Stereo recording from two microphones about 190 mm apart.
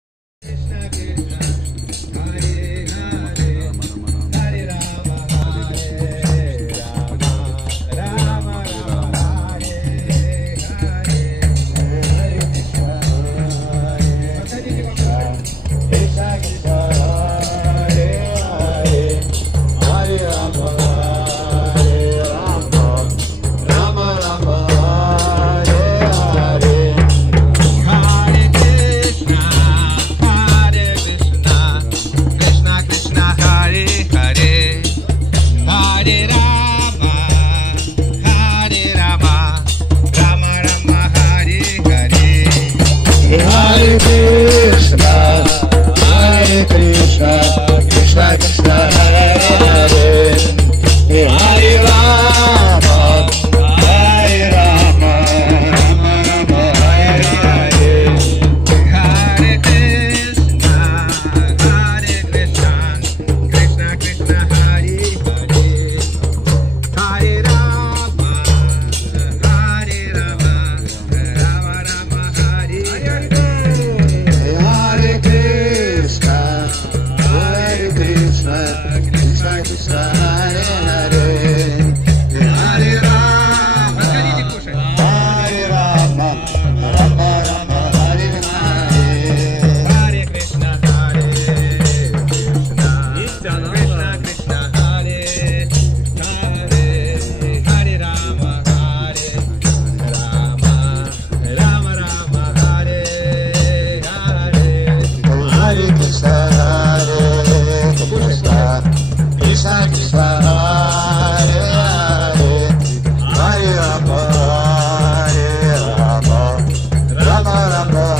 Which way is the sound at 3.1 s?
70° right (ahead or behind).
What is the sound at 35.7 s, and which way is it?
Music, 30° left (ahead or behind).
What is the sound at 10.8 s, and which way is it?
Music, 60° right (ahead or behind).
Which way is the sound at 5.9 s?
20° right (ahead or behind).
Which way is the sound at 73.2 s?
60° right (ahead or behind).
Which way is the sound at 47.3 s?
30° right (ahead or behind).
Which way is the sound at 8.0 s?
10° left (ahead or behind).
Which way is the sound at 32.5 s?
20° right (ahead or behind).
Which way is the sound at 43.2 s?
25° right (ahead or behind).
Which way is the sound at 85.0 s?
40° right (ahead or behind).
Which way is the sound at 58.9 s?
55° right (ahead or behind).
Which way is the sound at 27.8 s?
30° right (ahead or behind).